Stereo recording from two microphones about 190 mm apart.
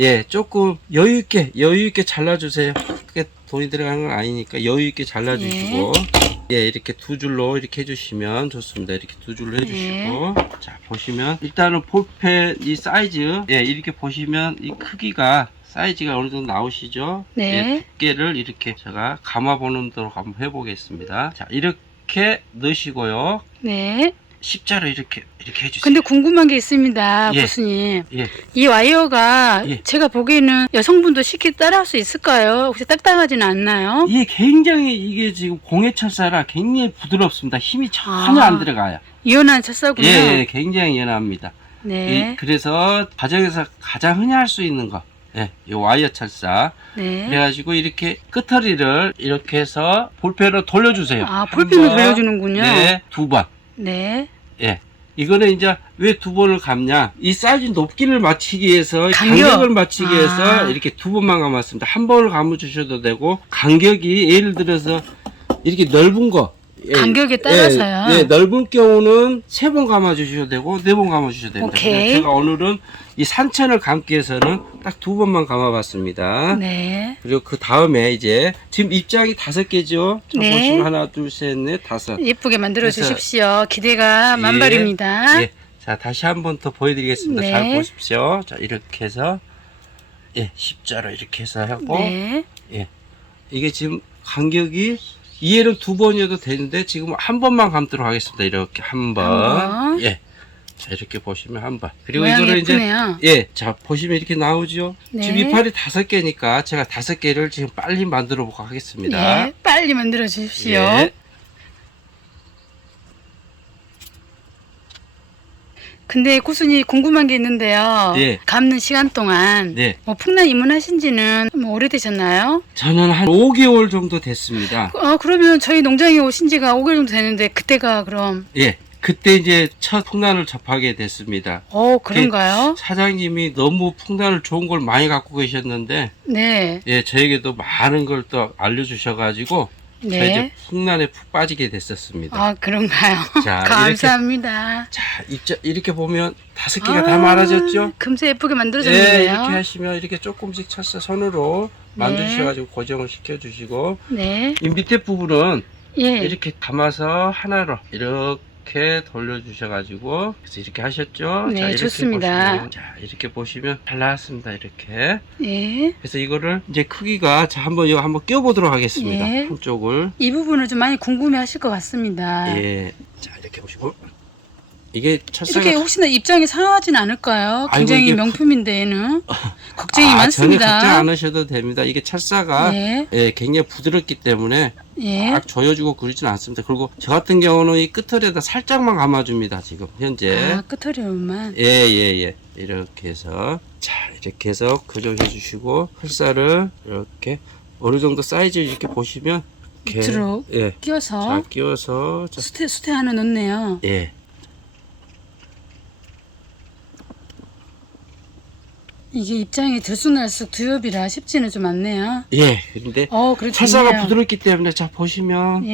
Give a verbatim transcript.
예, 조금 여유있게 여유있게 잘라주세요. 크게 돈이 들어가는 건 아니니까 여유있게 잘라주시고 예. 예, 이렇게 두 줄로 이렇게 해주시면 좋습니다. 이렇게 두 줄로 해주시고 예. 자, 보시면 일단은 볼펜 이 사이즈 예, 이렇게 보시면 이 크기가 사이즈가 어느 정도 나오시죠? 네. 예, 두께를 이렇게 제가 감아보도록 한번 해보겠습니다. 자, 이렇게 넣으시고요. 네. 십자로 이렇게 이렇게 해주세요. 근데 궁금한 게 있습니다, 예. 교수님. 예. 이 와이어가 예. 제가 보기에는 여성분도 쉽게 따라할 수 있을까요? 혹시 딱딱하지는 않나요? 예, 굉장히 이게 지금 공예 철사라 굉장히 부드럽습니다. 힘이 전혀 아, 안 들어가요. 유연한 철사군요. 예, 굉장히 유연합니다. 네. 이, 그래서 가정에서 가장 흔히 할 수 있는 거. 예, 이 와이어 철사. 네. 그래가지고 이렇게 끝허리를 이렇게 해서 볼펜으로 돌려주세요. 아, 볼펜으로 돌려주는군요. 네, 두 번. 네. 예. 이거는 이제 왜 두 번을 감냐? 이 사이즈 높기를 맞추기 위해서, 간격. 간격을 맞추기 위해서 아. 이렇게 두 번만 감았습니다. 한 번을 감아 주셔도 되고, 간격이 예를 들어서 이렇게 넓은 거. 간격에 따라서요. 예, 예, 넓은 경우는 세 번 감아 주셔도 되고, 네 번 감아 주셔도 됩니다. 제가 오늘은 이 산천을 감기 위해서는 딱 두 번만 감아봤습니다. 네. 그리고 그 다음에 이제 지금 입장이 다섯 개죠. 네. 보시면 하나, 둘, 셋, 넷, 다섯. 예쁘게 만들어 주십시오. 기대가 예, 만발입니다. 예. 자, 다시 한 번 더 보여드리겠습니다. 네. 잘 보십시오. 자, 이렇게 해서 예, 십자로 이렇게 해서 하고 네. 예, 이게 지금 간격이 이해는 두 번이어도 되는데 지금 한 번만 감도록 하겠습니다. 이렇게 한 번. 예. 자, 이렇게 보시면 한 번. 그리고 이거를 예쁘네요. 이제 예. 자, 보시면 이렇게 나오죠. 네. 지금 이파리 다섯 개니까 제가 다섯 개를 지금 빨리 만들어 보도록 하겠습니다. 예. 빨리 만들어 주십시오. 예. 근데 고순이 궁금한 게 있는데요. 예. 감는 시간 동안 네. 뭐 풍란 입문하신 지는 뭐 오래되셨나요? 저는 한 오 개월 정도 됐습니다. 아, 그러면 저희 농장에 오신 지가 오 개월 정도 되는데 그때가 그럼 예. 그때 이제 첫 풍란을 접하게 됐습니다. 어, 그런가요? 사장님이 너무 풍란을 좋은 걸 많이 갖고 계셨는데 네. 예, 저에게도 많은 걸 또 알려주셔 가지고 네. 저 이제 풍란에 푹 빠지게 됐었습니다. 아, 그런가요? 자, 감사합니다. 이렇게, 자, 입자, 이렇게 보면 다섯 개가 아, 다 말아졌죠? 금세 예쁘게 만들어졌네요. 네, 이렇게 하시면 이렇게 조금씩 철사 손으로 네. 만드셔가지고 고정을 시켜주시고 네. 이 밑에 부분은 예. 이렇게 감아서 하나로 이렇게 돌려주셔가지고 그래서 이렇게 하셨죠? 네, 자, 이렇게 좋습니다. 보시면, 자, 이렇게 보시면 잘 나왔습니다. 이렇게. 네. 그래서 이거를 이제 크기가 자 한번 이거 한번 껴보도록 하겠습니다. 네. 한쪽을. 이 부분을 좀 많이 궁금해하실 것 같습니다. 예. 자, 이렇게 보시고 이게 철사가 이렇게 혹시나 입장이 상하진 않을까요? 굉장히 아이고, 명품인데 얘는 걱정이 아, 많습니다. 전혀 걱정 안 하셔도 됩니다. 이게 철사가 예. 예, 굉장히 부드럽기 때문에 예. 막 조여주고 그러진 않습니다. 그리고 저 같은 경우는 이 끝털에다 살짝만 감아줍니다. 지금 현재. 아, 끝털에만. 예예예. 예, 예. 이렇게 해서 자 이렇게 해서 교정해 주시고 철사를 이렇게 어느 정도 사이즈 이렇게 보시면 밑으로 예. 끼워서 자 끼워서 자. 수태 수태 하나 넣네요. 예. 이게 입장이 들쑥날쑥 두엽이라 쉽지는 좀 않네요. 예, 근데 어, 철사가 부드럽기 때문에 자 보시면 예.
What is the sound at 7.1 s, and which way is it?
Speech, 5° left (ahead or behind).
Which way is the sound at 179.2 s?
15° right (ahead or behind).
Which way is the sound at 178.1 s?
5° left (ahead or behind).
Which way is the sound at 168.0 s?
20° right (ahead or behind).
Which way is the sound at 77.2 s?
20° right (ahead or behind).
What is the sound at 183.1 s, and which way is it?
Speech, 20° right (ahead or behind).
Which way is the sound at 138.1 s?
65° left (ahead or behind).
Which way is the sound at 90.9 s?
15° right (ahead or behind).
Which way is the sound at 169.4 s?
15° right (ahead or behind).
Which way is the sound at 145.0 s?
Centre (ahead or behind).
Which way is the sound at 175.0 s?
15° right (ahead or behind).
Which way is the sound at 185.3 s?
20° right (ahead or behind).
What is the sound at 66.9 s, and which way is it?
Speech, 10° left (ahead or behind).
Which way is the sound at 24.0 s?
10° left (ahead or behind).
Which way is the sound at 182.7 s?
5° left (ahead or behind).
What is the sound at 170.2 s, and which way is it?
Speech, 10° left (ahead or behind).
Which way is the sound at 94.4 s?
10° left (ahead or behind).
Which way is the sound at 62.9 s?
10° left (ahead or behind).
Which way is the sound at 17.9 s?
Centre (ahead or behind).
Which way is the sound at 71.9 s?
10° left (ahead or behind).